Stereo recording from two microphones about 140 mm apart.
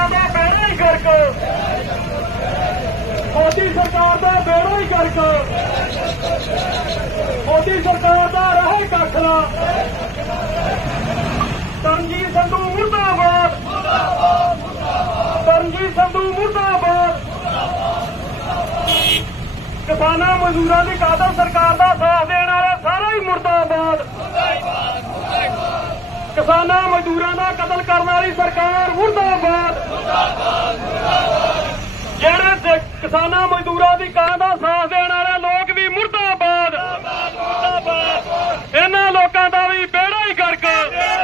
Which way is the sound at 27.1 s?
20° right (ahead or behind).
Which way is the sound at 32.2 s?
Centre (ahead or behind).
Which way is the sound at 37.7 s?
Centre (ahead or behind).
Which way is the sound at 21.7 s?
Centre (ahead or behind).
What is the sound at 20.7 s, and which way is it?
Vehicle, centre (ahead or behind).